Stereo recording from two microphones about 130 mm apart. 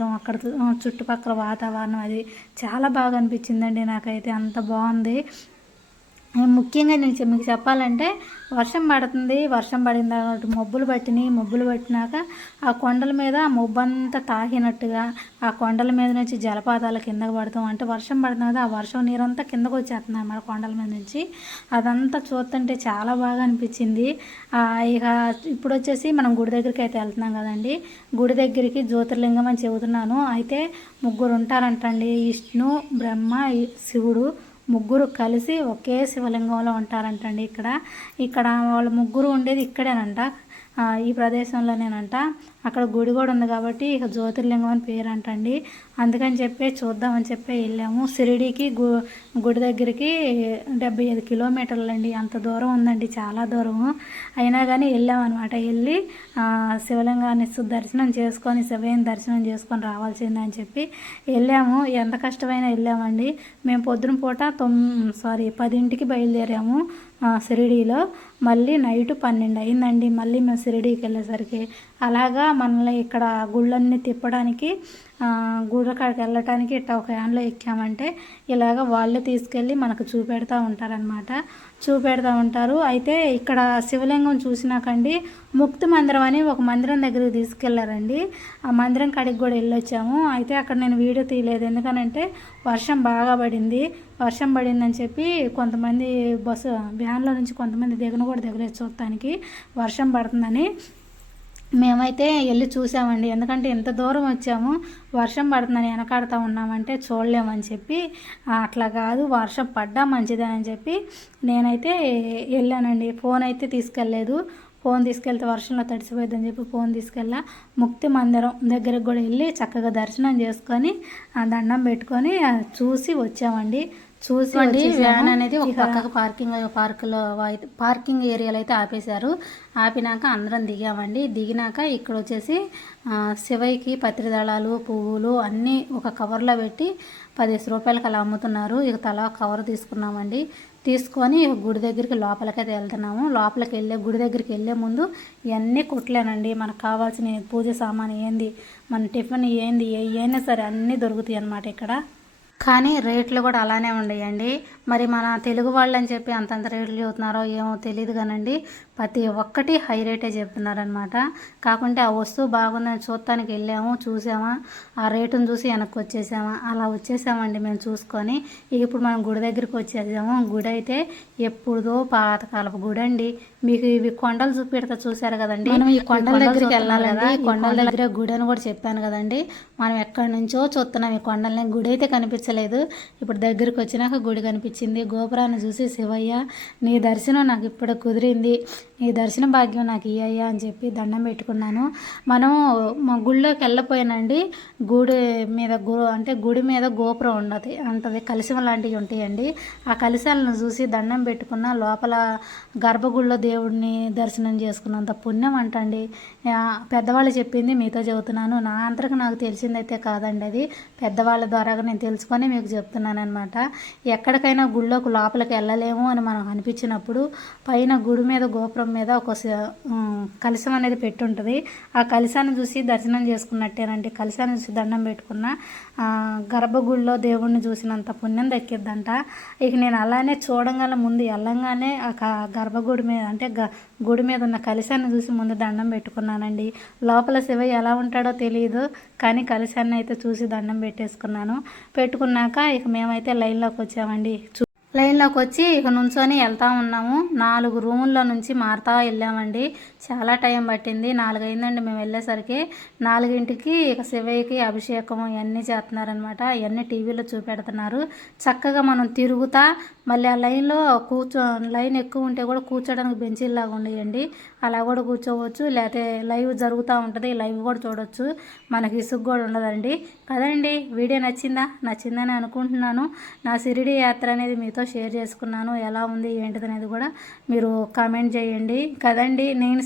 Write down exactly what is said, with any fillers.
అక్కడ చుట్టుపక్కల వాతావరణం అది చాలా బాగా అనిపించిందండి నాకైతే. అంత బాగుంది. ముఖ్యంగా నేను మీకు చెప్పాలంటే వర్షం పడుతుంది, వర్షం పడిన తర్వాత మబ్బులు పట్టినాయి. మబ్బులు పట్టినాక ఆ కొండల మీద ఆ మబ్బంతా తాకినట్టుగా ఆ కొండల మీద నుంచి జలపాతాల కిందకు పడతాం. అంటే వర్షం పడుతుంది కదా, ఆ వర్షం నీరంతా కిందకు వచ్చేస్తుంది అన్నమాట కొండల మీద నుంచి. అదంతా చూస్తుంటే చాలా బాగా అనిపించింది. ఇక ఇప్పుడు వచ్చేసి మనం గుడి దగ్గరికి అయితే వెళ్తున్నాం కదండి. గుడి దగ్గరికి జ్యోతిర్లింగం అని చెబుతున్నాను. అయితే ముగ్గురు ఉంటారంటండి, విష్ణు, బ్రహ్మ, శివుడు ముగ్గురు కలిసి ఒకే శివలింగంలో ఉంటారంటండి. ఇక్కడ ఇక్కడ వాళ్ళు ముగ్గురు ఉండేది ఇక్కడేనంట, ఈ ప్రదేశంలోనేనంట. అక్కడ గుడి కూడా ఉంది కాబట్టి ఇక జ్యోతిర్లింగం అని పేరు అంటండి. అందుకని చెప్పి చూద్దామని చెప్పి వెళ్ళాము. షిరిడీకి గు గుడి దగ్గరికి డెబ్బై ఐదు కిలోమీటర్లు అండి, అంత దూరం ఉందండి, చాలా దూరం. అయినా కానీ వెళ్ళామన్నమాట. వెళ్ళి శివలింగాన్ని దర్శనం చేసుకొని శివయ్యని దర్శనం చేసుకొని రావాల్సిందని చెప్పి వెళ్ళాము. ఎంత కష్టమైనా వెళ్ళామండి. మేము పొద్దున పూట తొమ్ సారీ పదింటికి బయలుదేరాము షిరిడీలో. మళ్ళీ నైటు పన్నెండు అయిందండి మళ్ళీ మేము షిరిడీకి వెళ్ళేసరికి. అలాగా మనల్ని ఇక్కడ గుళ్ళన్నీ తిప్పడానికి గుడికాడికి వెళ్ళటానికి ఇట్లా ఒక యాన్లో ఎక్కామంటే ఇలాగ వాళ్ళు తీసుకెళ్ళి మనకు చూపెడతా ఉంటారనమాట, చూపెడతా ఉంటారు. అయితే ఇక్కడ శివలింగం చూసినాకండి ముక్తి మందిరం అని ఒక మందిరం దగ్గరికి తీసుకెళ్లారండి. ఆ మందిరం కాడికి కూడా వెళ్ళొచ్చాము. అయితే అక్కడ నేను వీడియో తీయలేదు, ఎందుకనంటే వర్షం బాగా పడింది. వర్షం పడిందని చెప్పి కొంతమంది బస్సు వ్యాన్లో నుంచి కొంతమంది దిగను కూడా దిగలేదు చూడటానికి, వర్షం పడుతుందని. మేమైతే వెళ్ళి చూసామండి, ఎందుకంటే ఎంత దూరం వచ్చాము, వర్షం పడుతుందని వెనకాడుతూ ఉన్నామంటే చూడలేమని చెప్పి, అట్లా కాదు వర్షం పడ్డా మంచిదని చెప్పి నేనైతే వెళ్ళానండి. ఫోన్ అయితే తీసుకెళ్ళలేదు, ఫోన్ తీసుకెళ్తే వర్షంలో తడిసిపోద్దని చెప్పి ఫోన్ తీసుకెళ్ళా. ముక్తి మందిరం దగ్గరకు కూడా వెళ్ళి చక్కగా దర్శనం చేసుకొని దండం పెట్టుకొని చూసి వచ్చామండి. చూసి వ్యాన్ అనేది ఒక పక్కకు పార్కింగ్ పార్కులో పార్కింగ్ ఏరియాలో అయితే ఆపేశారు. ఆపినాక అందరం దిగామండి. దిగినాక ఇక్కడ వచ్చేసి శివయ్యకి పత్రిదళాలు పువ్వులు అన్నీ ఒక కవర్లో పెట్టి పదిహేను రూపాయలకి అలా అమ్ముతున్నారు. ఇక తలా కవర్ తీసుకున్నామండి. తీసుకొని గుడి దగ్గరికి లోపలికైతే వెళ్తున్నాము. లోపలికి వెళ్ళే గుడి దగ్గరికి వెళ్ళే ముందు ఇవన్నీ కుట్లేనండి, మనకు కావాల్సిన పూజ సామాన్ ఏంది, మన టిఫిన్ ఏంది, ఏమైనా సరే అన్నీ దొరుకుతాయి అన్నమాట ఇక్కడ. కానీ రేట్లు కూడా అలానే ఉండేయండి. మరి మన తెలుగు వాళ్ళు అని చెప్పి అంతంత రేట్లు చెబుతున్నారో ఏమో తెలియదు కానండి, ప్రతి ఒక్కటి హై రేటే చెప్తున్నారనమాట. కాకుంటే ఆ వస్తువు బాగుందని చూడటానికి వెళ్ళాము, చూసామా, ఆ రేటును చూసి వెనక్కి వచ్చేసామా, అలా వచ్చేసామండి మేము చూసుకొని. ఇప్పుడు మనం గుడి దగ్గరికి వచ్చేసాము. గుడి అయితే ఎప్పుడుదో పాతకాలపు గుడి అండి. మీకు ఇవి కొండలు చూపెడతా చూసారు కదండి, మనం ఈ కొండల దగ్గరికి వెళ్ళాలి కదా, ఈ కొండల దగ్గర గుడి అని కూడా చెప్పాను కదండి. మనం ఎక్కడి నుంచో చూస్తున్నాం ఈ కొండలని, గుడి అయితే కనిపించలేదు. ఇప్పుడు దగ్గరికి వచ్చినాక గుడి కనిపించింది. గోపురాన్ని చూసి శివయ్య నీ దర్శనం నాకు ఇప్పుడు కుదిరింది, నీ దర్శన భాగ్యం నాకు ఇయ్యయ్యా అని చెప్పి దండం పెట్టుకున్నాను. మనం మా గుడిలోకి వెళ్ళిపోయానండి, గుడి మీద గు అంటే గుడి మీద గోపురం ఉండదు అంటది, కలశం లాంటివి ఉంటాయండి. ఆ కలశాలను చూసి దండం పెట్టుకున్న లోపల గర్భగుడిలో దేవుడిని దర్శనం చేసుకున్నంత పుణ్యం అంటండి. పెద్దవాళ్ళు చెప్పింది మీతో చెబుతున్నాను, నా అంతరకు నాకు తెలిసిందైతే కాదండి, అది పెద్దవాళ్ళ ద్వారాగా నేను తెలుసుకొని మీకు చెప్తున్నాను అనమాట. ఎక్కడికైనా గుళ్ళోకి లోపలికి వెళ్ళలేము అని మనకు అనిపించినప్పుడు పైన గుడి మీద గోపురం మీద ఒక కలశం అనేది పెట్టుంటుంది. ఆ కలశాన్ని చూసి దర్శనం చేసుకున్నట్టేనండి. కలశాన్ని చూసి దండం పెట్టుకున్న గర్భగుడిలో దేవుడిని చూసినంత పుణ్యం దక్కిద్దంట. ఇక నేను అలానే చూడంగానే ముందు వెళ్ళంగానే ఆ గర్భగుడి మీద అంటే గుడి మీద ఉన్న కలశాన్ని చూసి ముందు దండం పెట్టుకున్నానండి. లోపల శివయ్య ఎలా ఉంటాడో తెలియదు, కానీ కలశాన్ని అయితే చూసి దండం పెట్టేసుకున్నాను. పెట్టుకున్నాక ఇక మేమైతే లైన్లోకి వచ్చామండి. లైన్లోకి వచ్చి ఇక నుంచొని వెళ్తా ఉన్నాము. నాలుగు రూముల్లో నుంచి మారుతా వెళ్ళామండి. చాలా టైం పట్టింది, నాలుగు అయిందండి మేము వెళ్ళేసరికి. నాలుగింటికి ఇక శివయ్యకి అభిషేకం ఇవన్నీ చేస్తున్నారనమాట. ఇవన్నీ టీవీలో చూపెడుతున్నారు. చక్కగా మనం తిరుగుతా మళ్ళీ ఆ లైన్లో కూర్చో లైన్ ఎక్కువ ఉంటే కూడా కూర్చోడానికి బెంచీలాగా ఉండేయండి, అలా కూడా కూర్చోవచ్చు. లేకపోతే లైవ్ జరుగుతూ ఉంటుంది, లైవ్ కూడా చూడవచ్చు, మనకి ఇసుగు కూడా ఉండదండి కదండి. వీడియో నచ్చిందా నచ్చిందని అనుకుంటున్నాను. నా షిరిడీ యాత్ర అనేది మీతో షేర్ చేసుకున్నాను. ఎలా ఉంది ఏంటిది అనేది కూడా మీరు కామెంట్ చేయండి కదండి. నేను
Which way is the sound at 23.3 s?
5° left (ahead or behind).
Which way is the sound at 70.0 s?
15° left (ahead or behind).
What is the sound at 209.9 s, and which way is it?
A woman's voice, 30° left (ahead or behind).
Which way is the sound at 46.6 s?
10° left (ahead or behind).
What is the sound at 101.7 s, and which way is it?
A woman's voice, 5° left (ahead or behind).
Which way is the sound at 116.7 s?
10° left (ahead or behind).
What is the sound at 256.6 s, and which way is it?
A woman's voice, 20° left (ahead or behind).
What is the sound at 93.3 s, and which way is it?
A woman's voice, 10° left (ahead or behind).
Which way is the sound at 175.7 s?
35° left (ahead or behind).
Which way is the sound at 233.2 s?
20° left (ahead or behind).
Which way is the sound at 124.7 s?
30° left (ahead or behind).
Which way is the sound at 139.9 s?
30° left (ahead or behind).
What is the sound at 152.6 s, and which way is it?
A woman's voice, 25° left (ahead or behind).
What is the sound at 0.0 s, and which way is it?
Speech, 15° left (ahead or behind).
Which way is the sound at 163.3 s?
20° left (ahead or behind).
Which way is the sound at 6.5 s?
10° left (ahead or behind).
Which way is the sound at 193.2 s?
60° left (ahead or behind).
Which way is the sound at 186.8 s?
30° left (ahead or behind).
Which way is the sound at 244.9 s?
25° left (ahead or behind).